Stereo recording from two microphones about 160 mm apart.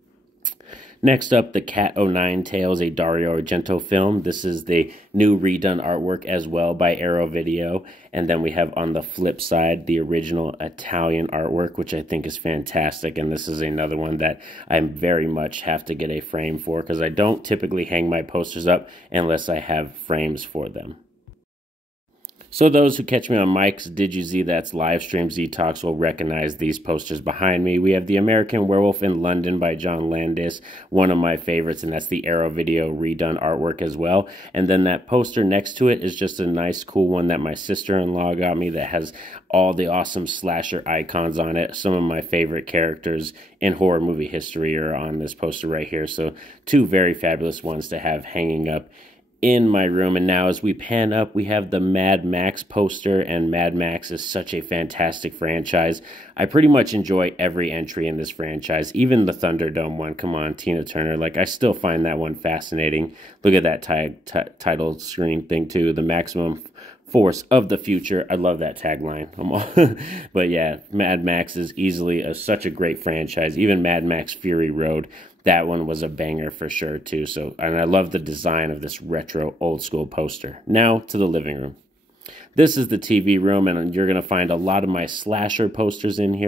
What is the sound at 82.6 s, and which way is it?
Speech, 30° right (ahead or behind).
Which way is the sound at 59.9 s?
35° right (ahead or behind).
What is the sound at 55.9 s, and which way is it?
Speech, 35° right (ahead or behind).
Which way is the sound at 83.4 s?
40° right (ahead or behind).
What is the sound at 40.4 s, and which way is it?
Speech, 55° right (ahead or behind).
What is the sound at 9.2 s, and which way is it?
Speech, 55° right (ahead or behind).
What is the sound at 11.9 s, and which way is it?
Speech, 55° right (ahead or behind).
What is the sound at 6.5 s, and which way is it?
Speech, 35° right (ahead or behind).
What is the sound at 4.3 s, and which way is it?
Speech, 30° right (ahead or behind).